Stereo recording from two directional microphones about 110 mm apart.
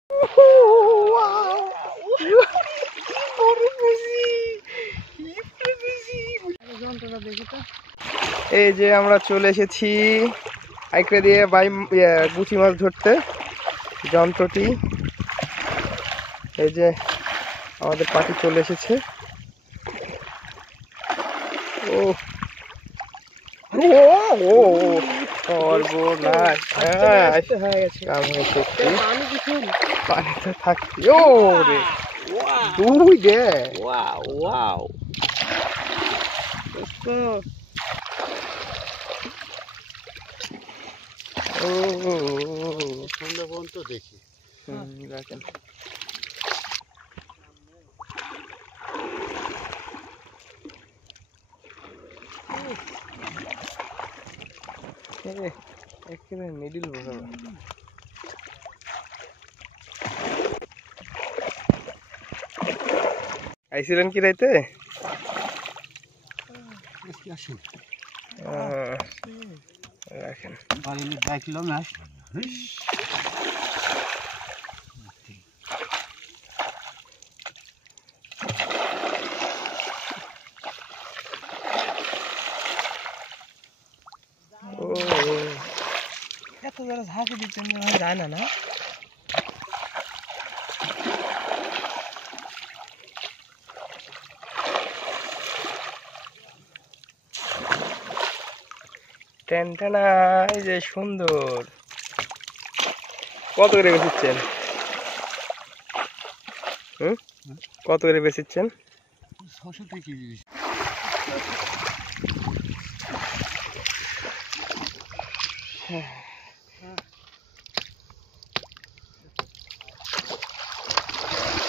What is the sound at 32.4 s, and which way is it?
Rowboat, 90° right.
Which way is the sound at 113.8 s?
90° left.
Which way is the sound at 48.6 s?
15° left (ahead or behind).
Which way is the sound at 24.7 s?
25° right (ahead or behind).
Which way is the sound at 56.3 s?
25° left (ahead or behind).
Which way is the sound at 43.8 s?
40° left (ahead or behind).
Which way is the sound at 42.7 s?
5° right (ahead or behind).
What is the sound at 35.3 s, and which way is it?
Splash, 15° left (ahead or behind).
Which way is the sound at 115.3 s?
15° left (ahead or behind).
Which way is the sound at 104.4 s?
15° left (ahead or behind).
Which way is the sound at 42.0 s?
10° left (ahead or behind).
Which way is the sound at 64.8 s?
35° right (ahead or behind).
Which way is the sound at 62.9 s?
45° left (ahead or behind).